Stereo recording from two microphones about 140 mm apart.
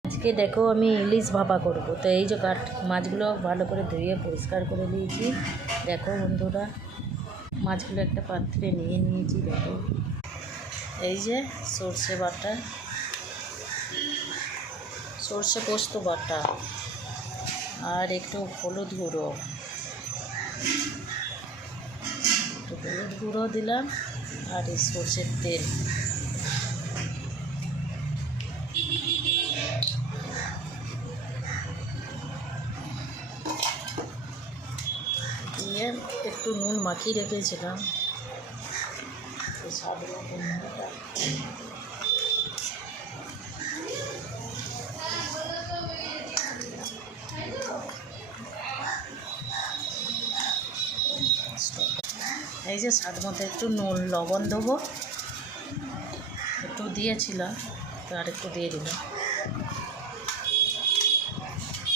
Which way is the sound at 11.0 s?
25° left (ahead or behind).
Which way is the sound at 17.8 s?
30° left (ahead or behind).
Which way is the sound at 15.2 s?
30° left (ahead or behind).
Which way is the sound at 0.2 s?
10° right (ahead or behind).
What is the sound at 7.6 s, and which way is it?
Speech, 5° right (ahead or behind).